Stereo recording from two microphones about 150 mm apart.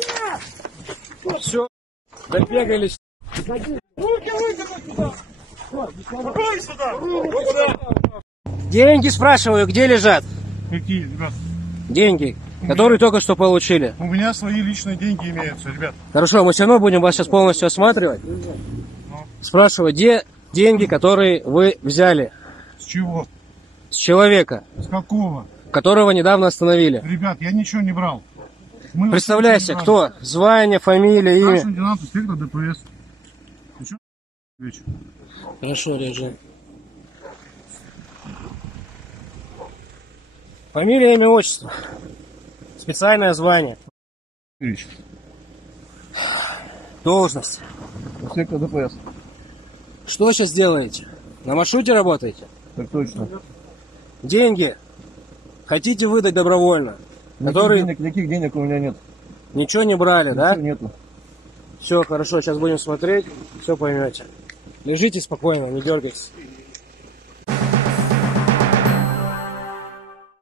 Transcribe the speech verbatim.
Все. Добегались. Руки вытянуть сюда. Руки сюда. Деньги спрашиваю, где лежат? Какие, ребят? Деньги, у которые меня... только что получили. У меня свои личные деньги имеются, ребят. Хорошо, мы все равно будем вас сейчас полностью осматривать. Ну. Спрашиваю, где деньги, которые вы взяли? С чего? С человека. С какого? Которого недавно остановили. Ребят, я ничего не брал. Мы Представляйся, кто? Звание, фамилия, имя. Старший лейтенант инспектор ДПС. Хорошо, Реджи. Фамилия, имя, отчество. Специальное звание. Должность. Инспектор ДПС. Что сейчас делаете? На маршруте работаете? Так точно. Деньги хотите выдать добровольно? Никаких, которые... денег, никаких денег у меня нет. Ничего не брали, Ничего да? Нету. Все, хорошо, сейчас будем смотреть, все поймете. Лежите спокойно, не дергайтесь.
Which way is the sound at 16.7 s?
5° left (ahead or behind).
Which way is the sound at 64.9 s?
40° left (ahead or behind).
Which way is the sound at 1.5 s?
5° left (ahead or behind).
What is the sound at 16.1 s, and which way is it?
Speech, 20° left (ahead or behind).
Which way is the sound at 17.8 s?
20° left (ahead or behind).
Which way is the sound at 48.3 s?
5° right (ahead or behind).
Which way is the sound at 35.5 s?
55° left (ahead or behind).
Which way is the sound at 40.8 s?
45° left (ahead or behind).